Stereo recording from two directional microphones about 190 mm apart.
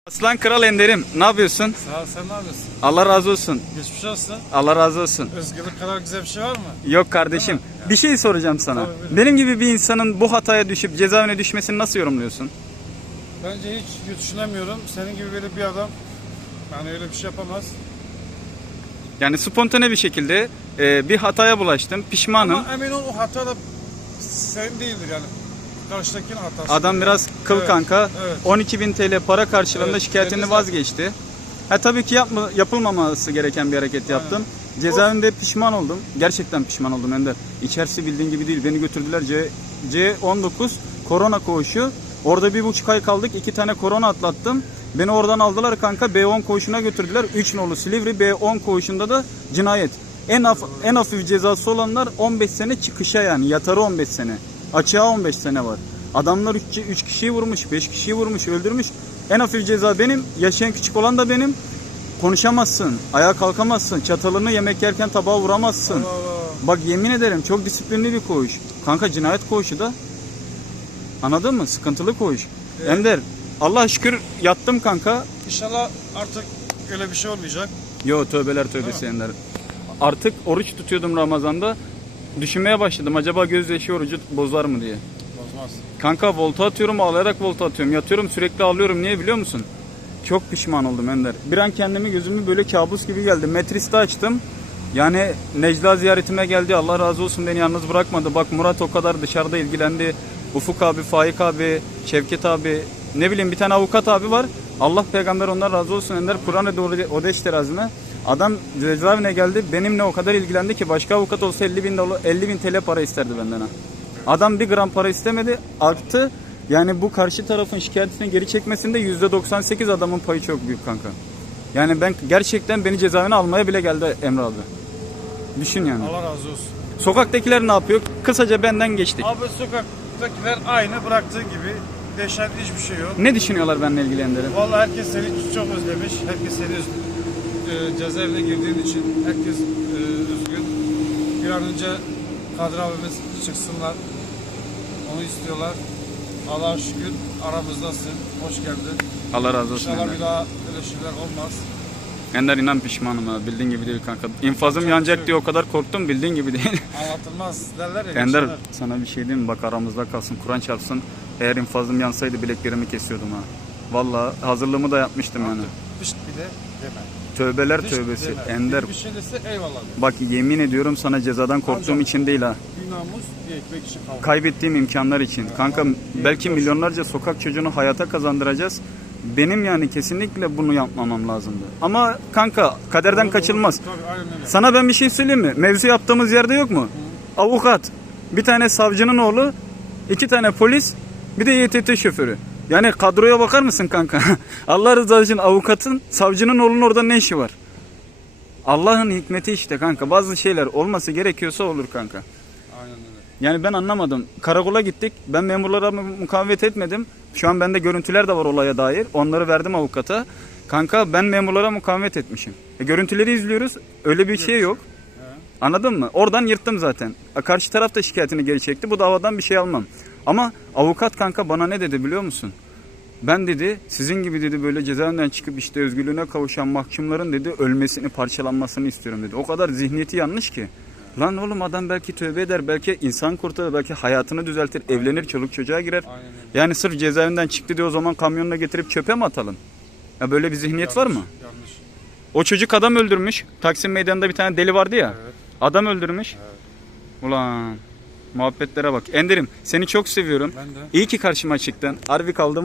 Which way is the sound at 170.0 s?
15° left (ahead or behind).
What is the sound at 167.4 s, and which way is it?
Speech, 10° left (ahead or behind).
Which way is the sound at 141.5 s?
5° left (ahead or behind).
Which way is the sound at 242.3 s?
Centre (ahead or behind).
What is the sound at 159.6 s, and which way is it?
A man's voice, 5° left (ahead or behind).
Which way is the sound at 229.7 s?
15° left (ahead or behind).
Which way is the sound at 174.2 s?
15° left (ahead or behind).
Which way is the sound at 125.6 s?
10° left (ahead or behind).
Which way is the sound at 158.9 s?
15° left (ahead or behind).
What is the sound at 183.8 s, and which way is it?
Speech, 10° left (ahead or behind).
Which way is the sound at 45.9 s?
15° left (ahead or behind).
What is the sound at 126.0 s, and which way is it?
Speech, 5° right (ahead or behind).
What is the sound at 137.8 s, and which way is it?
A man's voice, 5° right (ahead or behind).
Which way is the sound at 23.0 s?
5° left (ahead or behind).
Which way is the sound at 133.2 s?
5° left (ahead or behind).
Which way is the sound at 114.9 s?
10° left (ahead or behind).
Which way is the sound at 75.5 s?
5° left (ahead or behind).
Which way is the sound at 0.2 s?
5° left (ahead or behind).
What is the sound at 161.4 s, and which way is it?
Speech, 10° left (ahead or behind).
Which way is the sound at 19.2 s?
5° left (ahead or behind).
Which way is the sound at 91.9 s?
20° left (ahead or behind).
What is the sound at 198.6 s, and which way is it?
Speech, 10° left (ahead or behind).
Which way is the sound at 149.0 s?
5° left (ahead or behind).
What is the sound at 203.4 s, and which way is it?
A man's voice, 20° left (ahead or behind).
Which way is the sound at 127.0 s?
5° left (ahead or behind).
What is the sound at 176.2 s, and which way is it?
Speech, 5° left (ahead or behind).